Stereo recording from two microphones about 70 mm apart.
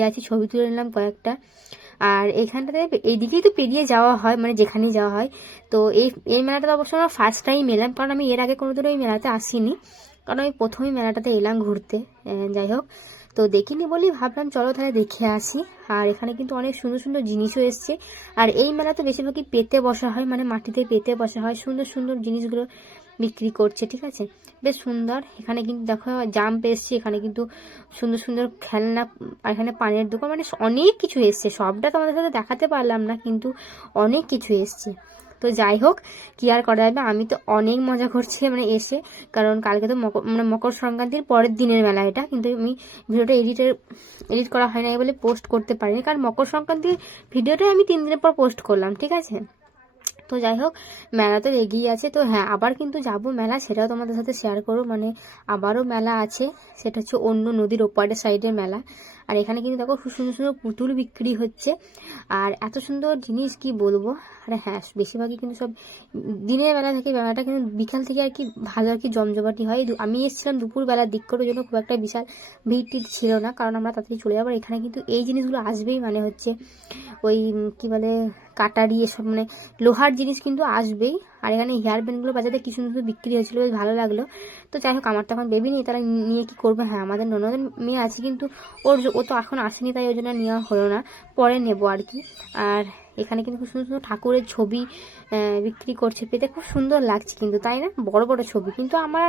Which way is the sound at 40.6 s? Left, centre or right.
Right.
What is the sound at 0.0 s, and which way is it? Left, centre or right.
A woman's voice, right.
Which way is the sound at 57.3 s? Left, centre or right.
Centre.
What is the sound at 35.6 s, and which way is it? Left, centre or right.
Speech, right.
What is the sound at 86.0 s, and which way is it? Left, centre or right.
Speech, centre.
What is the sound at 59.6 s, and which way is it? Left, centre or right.
A woman's voice, right.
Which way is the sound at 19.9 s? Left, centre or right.
Right.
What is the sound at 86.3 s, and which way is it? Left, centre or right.
A woman's voice, right.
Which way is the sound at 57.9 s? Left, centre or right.
Right.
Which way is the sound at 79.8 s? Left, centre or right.
Right.